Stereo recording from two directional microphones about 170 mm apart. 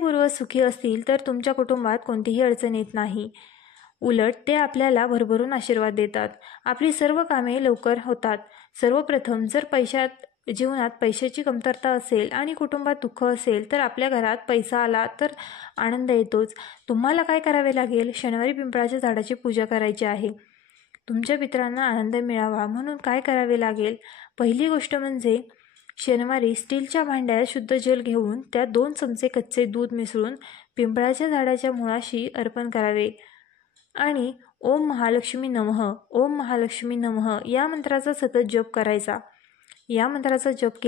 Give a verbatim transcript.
पूर्व सुखी असतील तर तुमच्या कुटुंबात कोणतीही अडचण येत नाही. उलट ते आपल्याला भरभरून आशीर्वाद देतात. आपली सर्व कामे लवकर होतात. सर्वप्रथम जर पैशात जीवनात पैशाची कमतरता असेल आणि कुटुंबात दुःख असेल तर आपल्या घरात पैसा आला तर आनंद येतोच. तुम्हाला काय करावे लागेल? शनिवारी पिंपळाच्या झाडाची पूजा करायची आहे. तुमच्या पितरांना आनंद मिळावा म्हणून काय करावे लागेल? पहिली गोष्ट म्हणजे शनिवारी स्टीलच्या भांड्यात शुद्ध जल घेऊन त्यात दोन चमचे कच्चे दूध मिसळून पिंपळाच्या झाडाच्या मुळाशी अर्पण करावे आणि ओम महालक्ष्मी नमः, ओम महालक्ष्मी नमः या मंत्राचा सतत जप करायचा. या मंत्राचा जप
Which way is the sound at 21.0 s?
25° left (ahead or behind).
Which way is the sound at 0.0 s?
30° left (ahead or behind).